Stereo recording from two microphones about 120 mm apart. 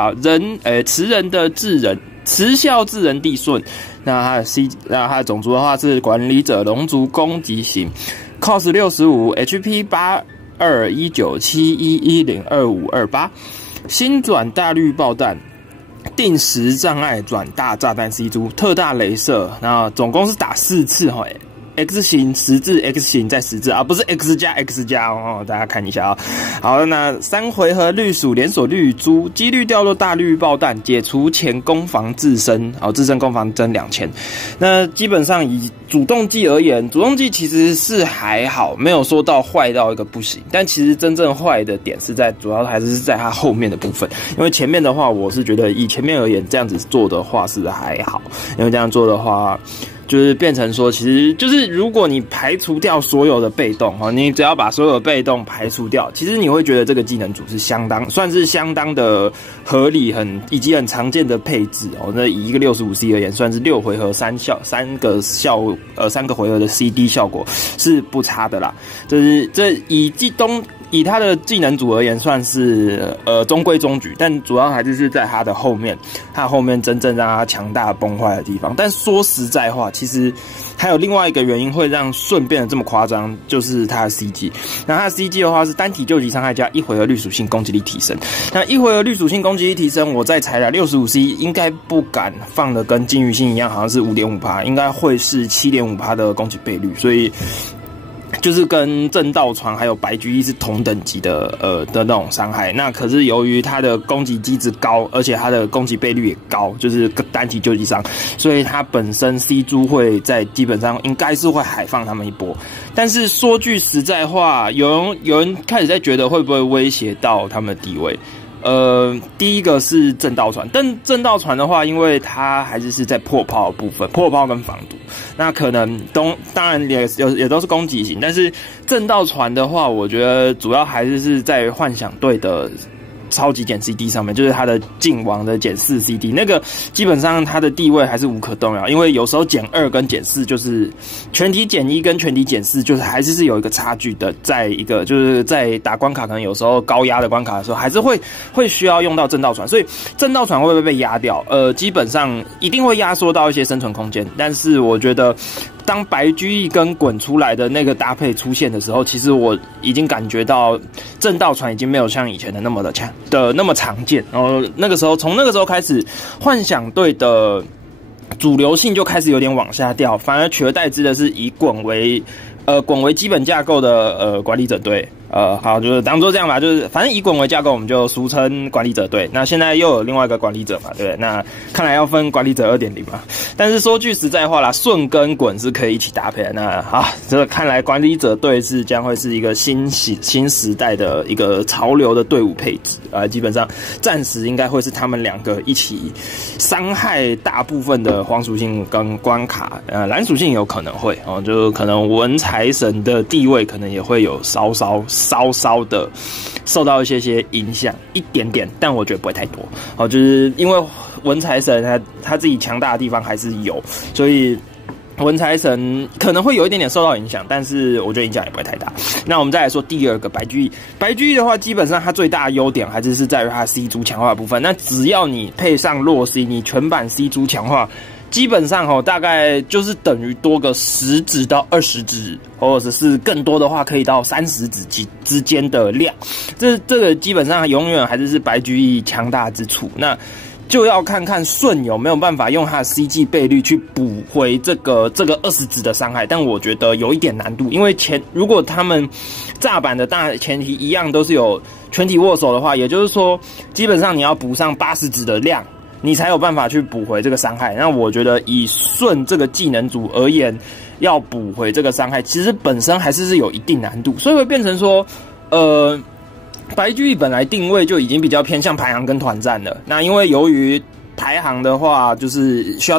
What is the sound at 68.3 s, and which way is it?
Speech, 30° left (ahead or behind).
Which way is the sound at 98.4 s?
20° left (ahead or behind).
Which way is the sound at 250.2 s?
20° left (ahead or behind).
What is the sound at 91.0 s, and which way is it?
Speech, 25° left (ahead or behind).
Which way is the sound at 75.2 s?
30° left (ahead or behind).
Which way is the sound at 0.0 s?
10° left (ahead or behind).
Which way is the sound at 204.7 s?
10° left (ahead or behind).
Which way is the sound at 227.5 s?
20° left (ahead or behind).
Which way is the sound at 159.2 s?
15° left (ahead or behind).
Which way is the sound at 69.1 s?
15° left (ahead or behind).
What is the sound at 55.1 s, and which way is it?
Speech, 10° left (ahead or behind).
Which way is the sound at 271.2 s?
35° left (ahead or behind).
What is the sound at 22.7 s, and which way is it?
A man's voice, 20° left (ahead or behind).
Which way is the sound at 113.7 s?
15° left (ahead or behind).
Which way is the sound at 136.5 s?
15° left (ahead or behind).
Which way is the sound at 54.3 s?
10° right (ahead or behind).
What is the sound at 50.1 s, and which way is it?
Speech, 15° left (ahead or behind).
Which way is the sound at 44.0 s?
20° left (ahead or behind).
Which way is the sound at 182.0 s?
15° left (ahead or behind).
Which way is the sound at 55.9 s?
20° left (ahead or behind).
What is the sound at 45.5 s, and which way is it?
Speech, 20° left (ahead or behind).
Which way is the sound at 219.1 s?
15° left (ahead or behind).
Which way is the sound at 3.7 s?
30° left (ahead or behind).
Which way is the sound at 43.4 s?
Centre (ahead or behind).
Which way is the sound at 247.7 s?
15° left (ahead or behind).